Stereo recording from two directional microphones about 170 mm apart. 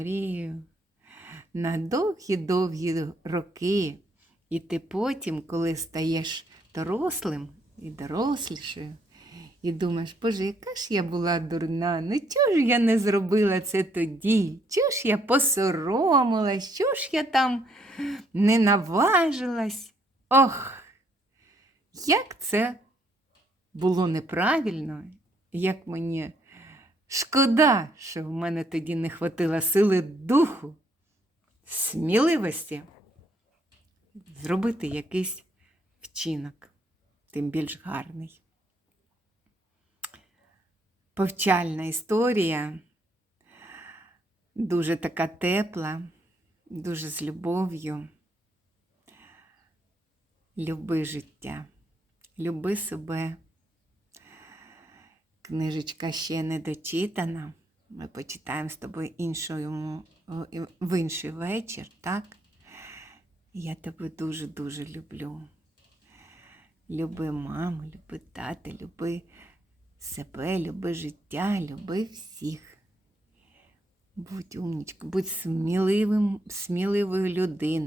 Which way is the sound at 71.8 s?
25° right (ahead or behind).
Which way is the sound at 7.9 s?
20° right (ahead or behind).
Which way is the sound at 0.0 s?
15° right (ahead or behind).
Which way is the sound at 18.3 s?
20° right (ahead or behind).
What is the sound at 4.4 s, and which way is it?
Speech, 5° right (ahead or behind).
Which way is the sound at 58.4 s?
15° right (ahead or behind).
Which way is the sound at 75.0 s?
5° right (ahead or behind).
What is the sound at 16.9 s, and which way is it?
Speech, 5° right (ahead or behind).